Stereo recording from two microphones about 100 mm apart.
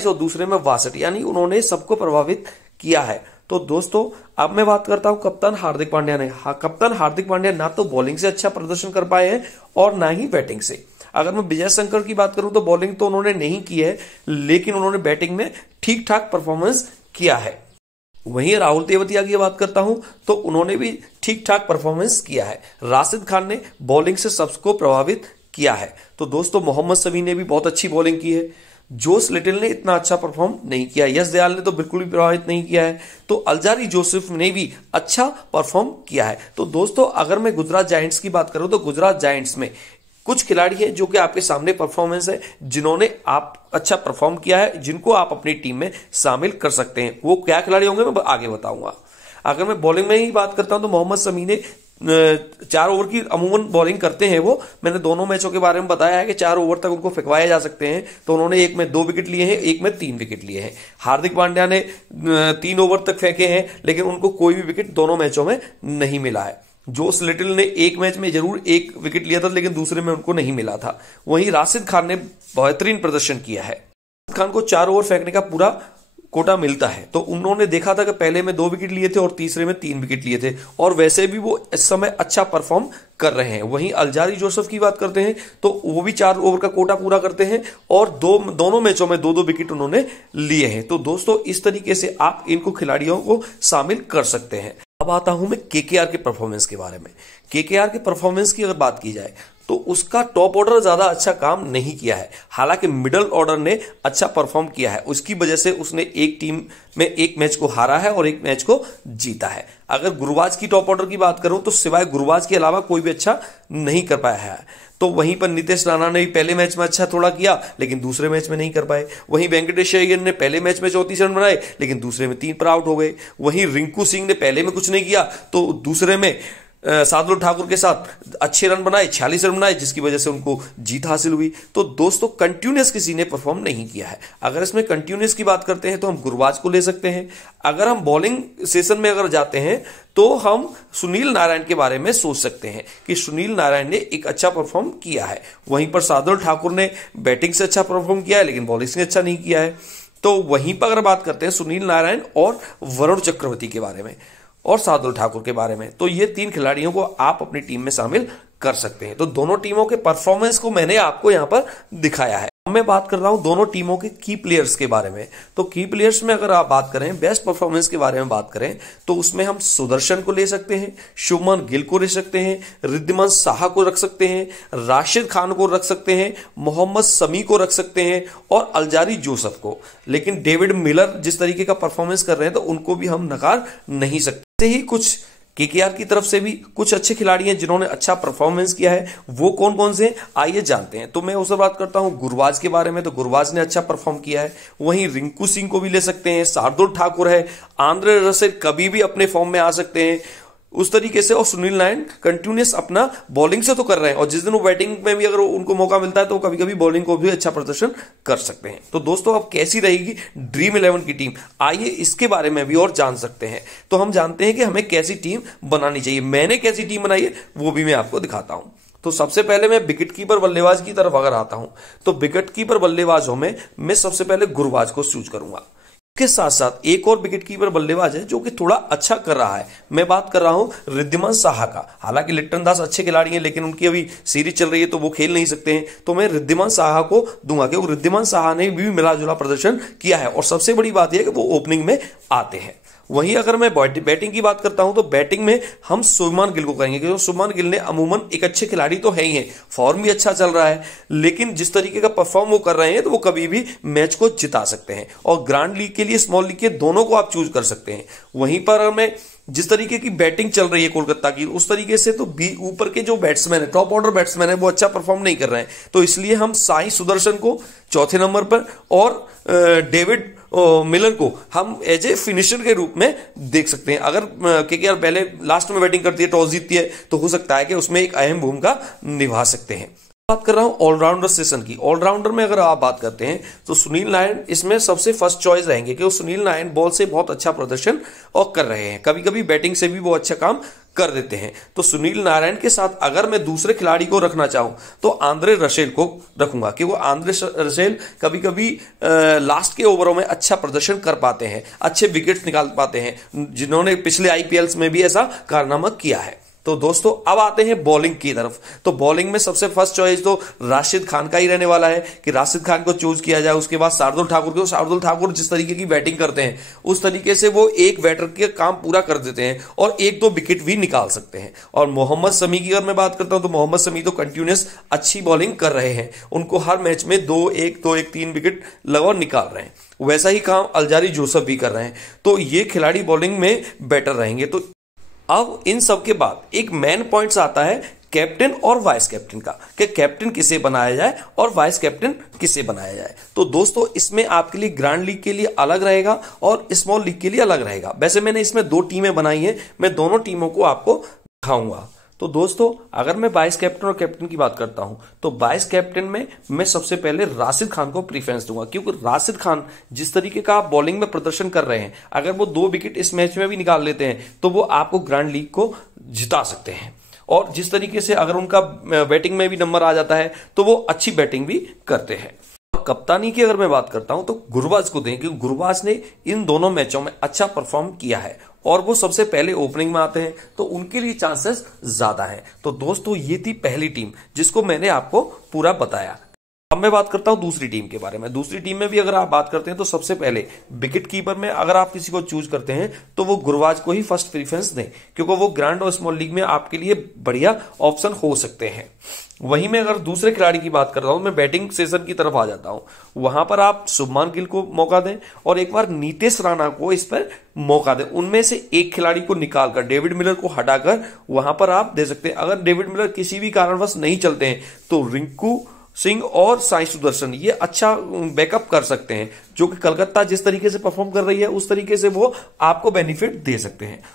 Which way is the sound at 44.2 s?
20° right (ahead or behind).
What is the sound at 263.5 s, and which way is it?
Speech, 15° right (ahead or behind).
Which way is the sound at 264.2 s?
5° right (ahead or behind).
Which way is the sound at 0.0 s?
30° right (ahead or behind).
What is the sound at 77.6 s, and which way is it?
A man's voice, 5° right (ahead or behind).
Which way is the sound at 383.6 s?
5° right (ahead or behind).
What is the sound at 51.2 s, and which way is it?
A man's voice, 30° right (ahead or behind).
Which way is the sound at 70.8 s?
15° right (ahead or behind).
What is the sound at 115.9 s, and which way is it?
Speech, 15° right (ahead or behind).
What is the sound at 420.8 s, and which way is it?
A man's voice, 30° right (ahead or behind).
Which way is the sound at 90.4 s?
5° right (ahead or behind).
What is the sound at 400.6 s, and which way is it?
Speech, 15° right (ahead or behind).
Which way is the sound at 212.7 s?
10° right (ahead or behind).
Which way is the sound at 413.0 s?
30° right (ahead or behind).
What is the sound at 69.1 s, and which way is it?
A man's voice, 25° right (ahead or behind).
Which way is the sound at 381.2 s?
30° right (ahead or behind).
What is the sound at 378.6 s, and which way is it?
A man's voice, 10° right (ahead or behind).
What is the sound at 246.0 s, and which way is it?
Speech, centre (ahead or behind).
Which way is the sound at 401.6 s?
30° right (ahead or behind).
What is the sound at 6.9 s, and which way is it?
Speech, 30° right (ahead or behind).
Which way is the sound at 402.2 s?
15° right (ahead or behind).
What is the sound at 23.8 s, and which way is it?
Speech, 10° right (ahead or behind).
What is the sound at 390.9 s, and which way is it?
Speech, 30° right (ahead or behind).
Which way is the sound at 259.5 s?
5° right (ahead or behind).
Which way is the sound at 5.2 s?
5° right (ahead or behind).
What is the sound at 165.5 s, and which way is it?
Speech, 10° right (ahead or behind).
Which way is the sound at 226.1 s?
5° right (ahead or behind).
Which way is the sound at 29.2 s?
30° right (ahead or behind).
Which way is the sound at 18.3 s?
5° right (ahead or behind).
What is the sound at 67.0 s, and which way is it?
A man's voice, 25° right (ahead or behind).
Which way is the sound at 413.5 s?
15° right (ahead or behind).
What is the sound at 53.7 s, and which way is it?
A man's voice, 10° right (ahead or behind).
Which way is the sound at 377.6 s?
25° right (ahead or behind).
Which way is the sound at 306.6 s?
5° right (ahead or behind).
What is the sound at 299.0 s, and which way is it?
Speech, 5° right (ahead or behind).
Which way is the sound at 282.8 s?
Centre (ahead or behind).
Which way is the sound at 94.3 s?
Centre (ahead or behind).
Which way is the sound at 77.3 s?
20° right (ahead or behind).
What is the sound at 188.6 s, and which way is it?
Speech, 5° right (ahead or behind).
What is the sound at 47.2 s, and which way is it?
Speech, 10° right (ahead or behind).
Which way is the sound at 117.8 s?
Centre (ahead or behind).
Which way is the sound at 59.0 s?
25° right (ahead or behind).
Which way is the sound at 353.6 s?
15° right (ahead or behind).